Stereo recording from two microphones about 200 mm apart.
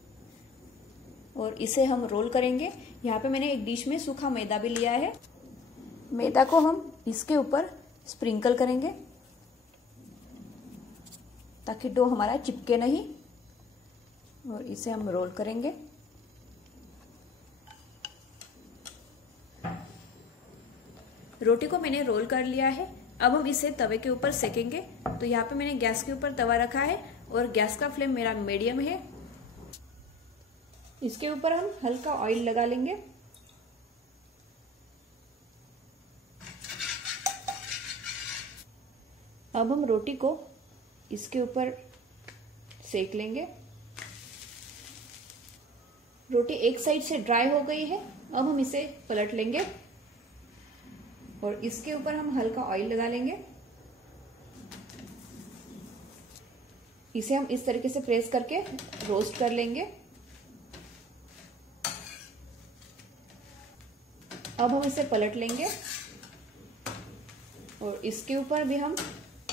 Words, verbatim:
और इसे हम रोल करेंगे। यहाँ पे मैंने एक डिश में सूखा मैदा भी लिया है। मैदा को हम इसके ऊपर स्प्रिंकल करेंगे ताकि डो हमारा चिपके नहीं, और इसे हम रोल करेंगे। रोटी को मैंने रोल कर लिया है। अब हम इसे तवे के ऊपर सेकेंगे। तो यहाँ पे मैंने गैस के ऊपर तवा रखा है और गैस का फ्लेम मेरा मीडियम है। इसके ऊपर हम हल्का ऑयल लगा लेंगे। अब हम रोटी को इसके ऊपर सेक लेंगे। रोटी एक साइड से ड्राई हो गई है। अब हम इसे पलट लेंगे और इसके ऊपर हम हल्का ऑयल लगा लेंगे। इसे हम इस तरीके से प्रेस करके रोस्ट कर लेंगे। अब हम इसे पलट लेंगे और इसके ऊपर भी हम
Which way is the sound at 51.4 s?
40° right (ahead or behind).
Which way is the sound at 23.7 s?
60° left (ahead or behind).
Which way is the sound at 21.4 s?
55° left (ahead or behind).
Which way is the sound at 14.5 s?
15° left (ahead or behind).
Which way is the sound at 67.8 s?
35° right (ahead or behind).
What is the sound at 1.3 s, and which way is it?
A woman's voice, 30° left (ahead or behind).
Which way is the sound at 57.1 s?
40° right (ahead or behind).